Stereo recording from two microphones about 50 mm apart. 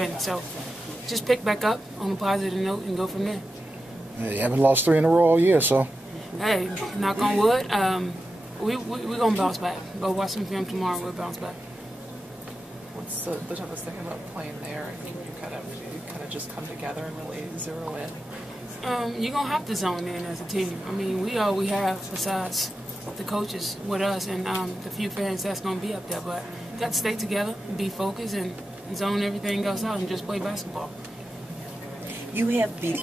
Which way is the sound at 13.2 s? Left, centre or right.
Right.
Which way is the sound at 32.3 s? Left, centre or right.
Right.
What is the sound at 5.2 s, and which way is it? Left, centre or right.
Speech, right.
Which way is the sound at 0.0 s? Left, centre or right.
Centre.